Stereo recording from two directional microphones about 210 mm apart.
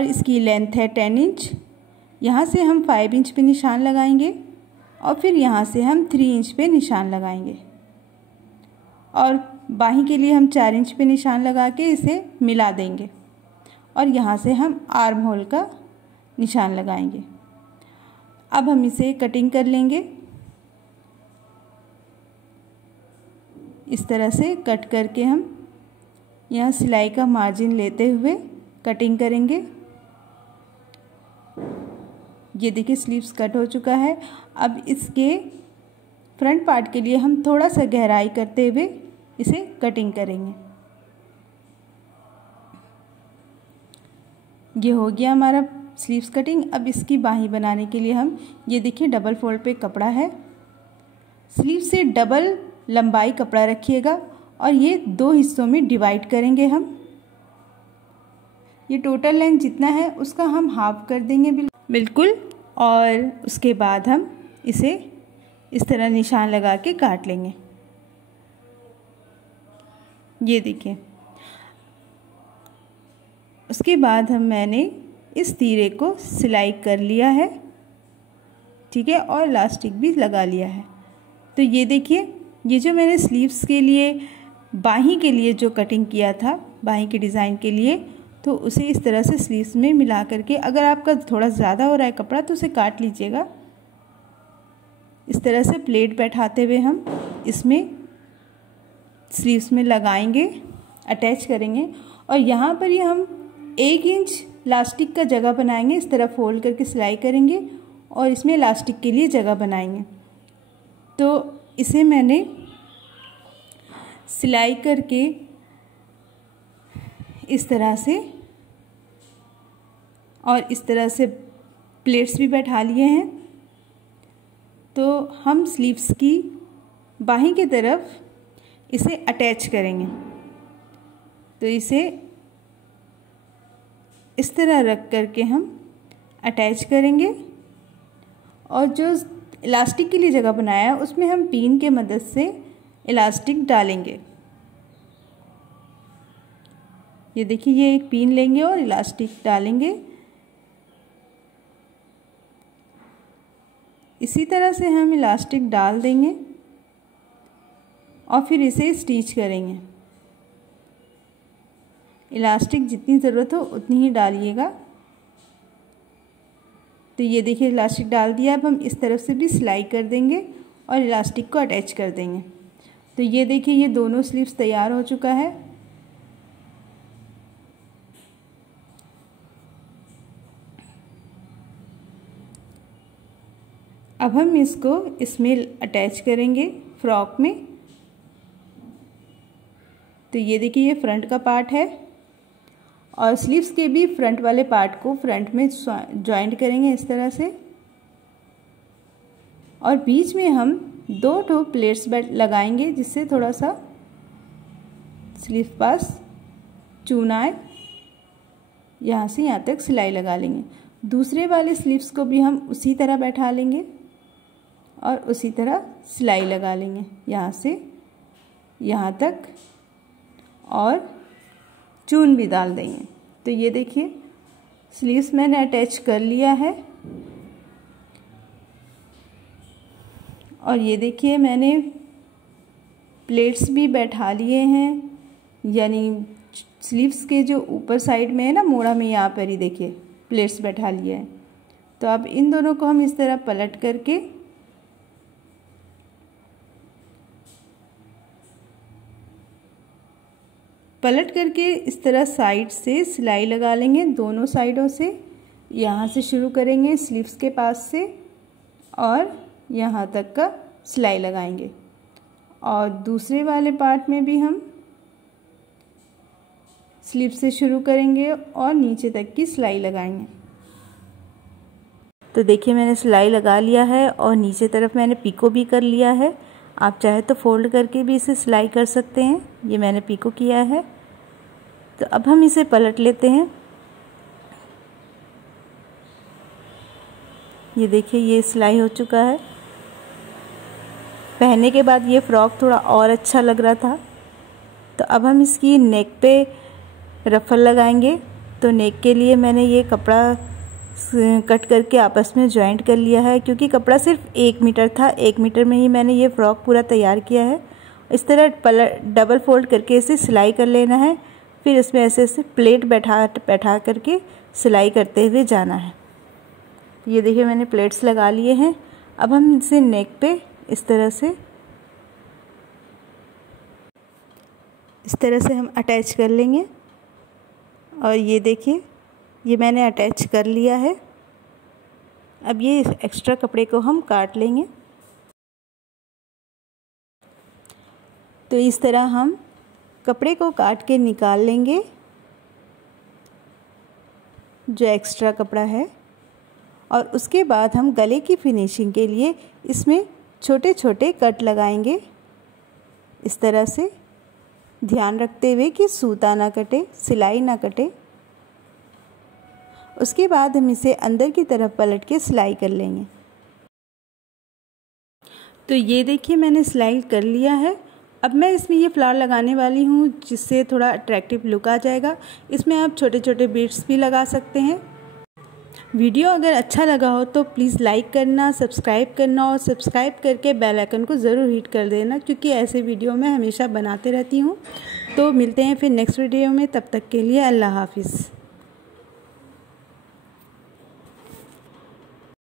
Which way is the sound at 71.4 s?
30° right (ahead or behind).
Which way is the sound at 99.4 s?
25° right (ahead or behind).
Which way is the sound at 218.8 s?
20° right (ahead or behind).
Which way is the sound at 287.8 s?
30° right (ahead or behind).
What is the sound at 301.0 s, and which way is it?
A woman's voice, 30° right (ahead or behind).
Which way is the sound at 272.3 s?
30° right (ahead or behind).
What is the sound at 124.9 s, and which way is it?
A woman's voice, 25° right (ahead or behind).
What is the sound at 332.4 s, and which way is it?
Speech, 35° right (ahead or behind).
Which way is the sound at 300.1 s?
30° right (ahead or behind).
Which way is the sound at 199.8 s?
20° right (ahead or behind).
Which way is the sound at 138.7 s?
20° right (ahead or behind).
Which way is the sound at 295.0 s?
30° right (ahead or behind).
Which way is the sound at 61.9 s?
40° right (ahead or behind).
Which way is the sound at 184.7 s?
25° right (ahead or behind).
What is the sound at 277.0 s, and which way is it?
A woman's voice, 30° right (ahead or behind).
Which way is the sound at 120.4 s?
25° right (ahead or behind).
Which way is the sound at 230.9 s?
20° right (ahead or behind).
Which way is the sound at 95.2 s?
30° right (ahead or behind).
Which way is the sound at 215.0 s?
20° right (ahead or behind).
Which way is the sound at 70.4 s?
30° right (ahead or behind).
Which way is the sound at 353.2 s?
30° right (ahead or behind).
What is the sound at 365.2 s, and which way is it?
A woman's voice, 30° right (ahead or behind).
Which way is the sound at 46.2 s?
20° right (ahead or behind).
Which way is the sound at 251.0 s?
25° right (ahead or behind).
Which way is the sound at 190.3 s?
25° right (ahead or behind).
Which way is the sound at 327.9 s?
35° right (ahead or behind).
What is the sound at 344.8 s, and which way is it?
Speech, 30° right (ahead or behind).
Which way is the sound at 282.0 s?
30° right (ahead or behind).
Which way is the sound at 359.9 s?
30° right (ahead or behind).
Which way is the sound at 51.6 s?
20° right (ahead or behind).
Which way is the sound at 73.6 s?
30° right (ahead or behind).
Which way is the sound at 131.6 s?
30° right (ahead or behind).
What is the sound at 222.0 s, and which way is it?
A woman's voice, 15° right (ahead or behind).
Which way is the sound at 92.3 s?
25° right (ahead or behind).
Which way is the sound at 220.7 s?
20° right (ahead or behind).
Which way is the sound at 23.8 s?
25° right (ahead or behind).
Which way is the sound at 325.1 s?
40° right (ahead or behind).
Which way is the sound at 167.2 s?
25° right (ahead or behind).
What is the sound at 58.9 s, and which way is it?
A woman's voice, 15° right (ahead or behind).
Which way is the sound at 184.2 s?
25° right (ahead or behind).